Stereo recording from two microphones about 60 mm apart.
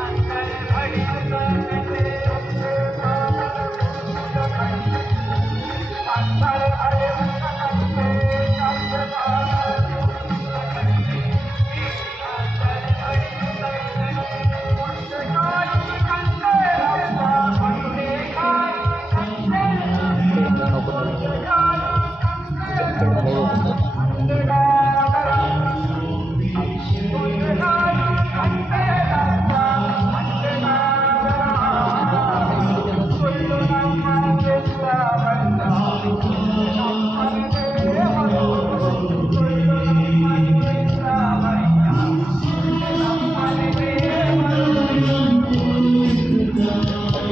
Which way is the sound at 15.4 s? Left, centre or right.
Centre.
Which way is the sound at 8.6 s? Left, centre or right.
Centre.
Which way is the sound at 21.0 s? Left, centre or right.
Centre.